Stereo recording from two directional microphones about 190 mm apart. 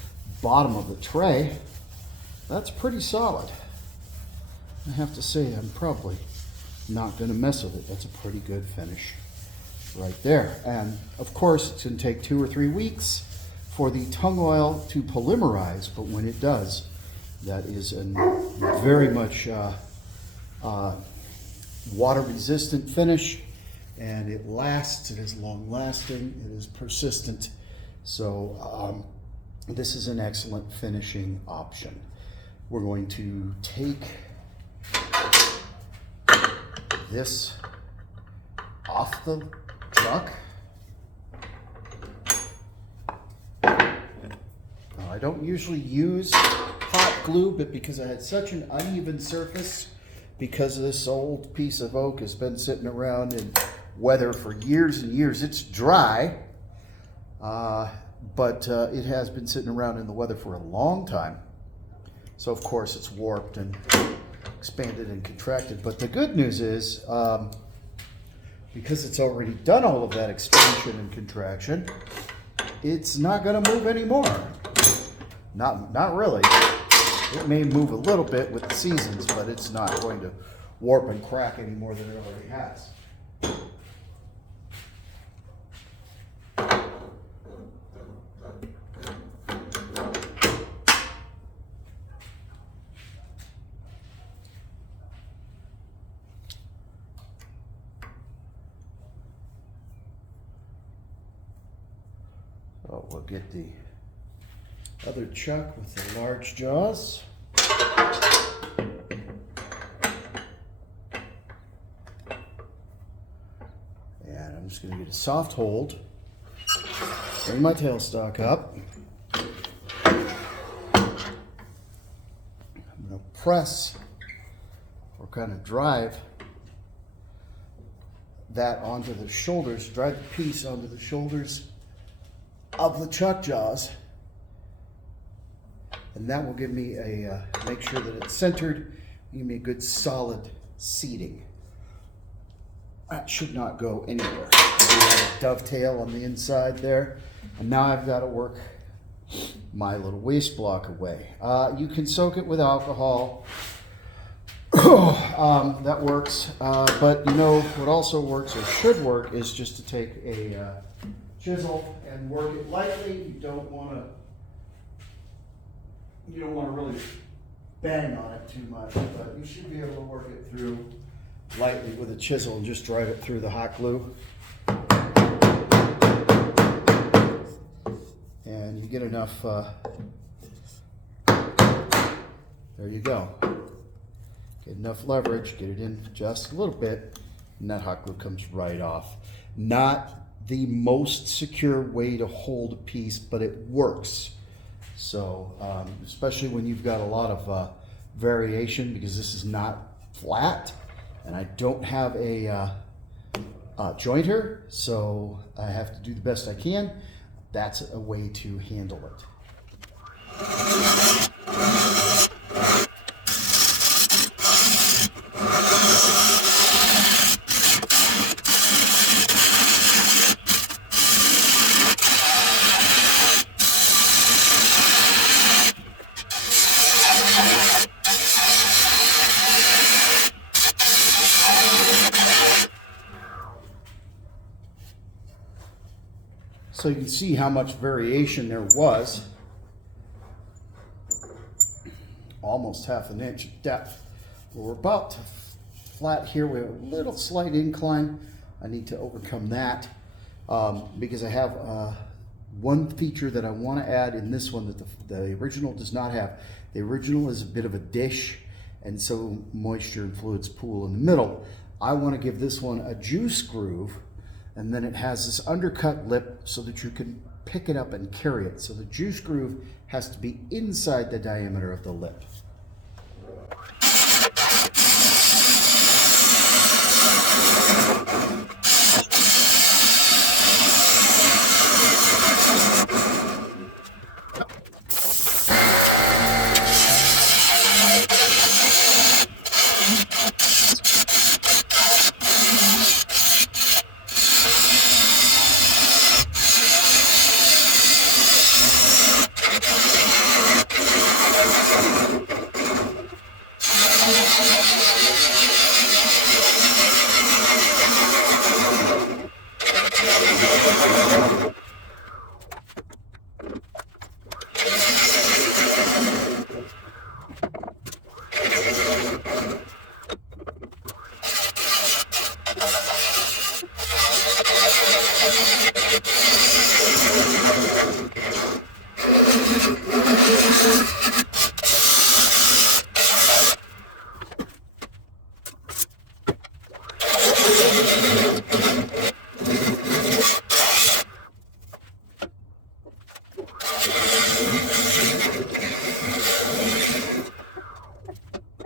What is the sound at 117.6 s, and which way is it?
Speech, 25° left (ahead or behind).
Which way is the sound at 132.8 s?
15° left (ahead or behind).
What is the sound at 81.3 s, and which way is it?
Speech, 35° left (ahead or behind).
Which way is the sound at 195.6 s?
25° left (ahead or behind).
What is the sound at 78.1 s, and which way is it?
Speech, 15° left (ahead or behind).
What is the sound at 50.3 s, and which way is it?
Speech, 35° left (ahead or behind).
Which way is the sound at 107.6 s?
5° right (ahead or behind).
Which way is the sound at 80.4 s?
15° left (ahead or behind).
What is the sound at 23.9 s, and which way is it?
A man's voice, 50° left (ahead or behind).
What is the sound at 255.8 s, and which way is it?
Speech, 25° left (ahead or behind).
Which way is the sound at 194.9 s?
30° left (ahead or behind).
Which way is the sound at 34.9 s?
5° right (ahead or behind).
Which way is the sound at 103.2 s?
15° left (ahead or behind).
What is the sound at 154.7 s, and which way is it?
Speech, 30° left (ahead or behind).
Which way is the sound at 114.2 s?
15° left (ahead or behind).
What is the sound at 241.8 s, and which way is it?
Speech, 20° left (ahead or behind).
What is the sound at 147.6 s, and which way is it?
Speech, 30° left (ahead or behind).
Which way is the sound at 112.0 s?
5° left (ahead or behind).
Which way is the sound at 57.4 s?
15° left (ahead or behind).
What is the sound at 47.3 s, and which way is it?
Speech, 25° left (ahead or behind).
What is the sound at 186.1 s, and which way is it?
Speech, 25° left (ahead or behind).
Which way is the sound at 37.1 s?
25° left (ahead or behind).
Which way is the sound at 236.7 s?
25° left (ahead or behind).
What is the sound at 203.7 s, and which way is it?
Speech, 25° left (ahead or behind).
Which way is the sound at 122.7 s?
20° left (ahead or behind).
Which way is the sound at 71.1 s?
15° left (ahead or behind).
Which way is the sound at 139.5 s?
10° left (ahead or behind).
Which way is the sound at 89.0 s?
5° right (ahead or behind).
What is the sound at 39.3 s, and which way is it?
A man's voice, 25° left (ahead or behind).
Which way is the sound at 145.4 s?
15° left (ahead or behind).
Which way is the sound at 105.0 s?
45° left (ahead or behind).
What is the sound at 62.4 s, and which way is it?
Speech, 15° left (ahead or behind).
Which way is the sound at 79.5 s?
15° left (ahead or behind).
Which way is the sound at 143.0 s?
5° left (ahead or behind).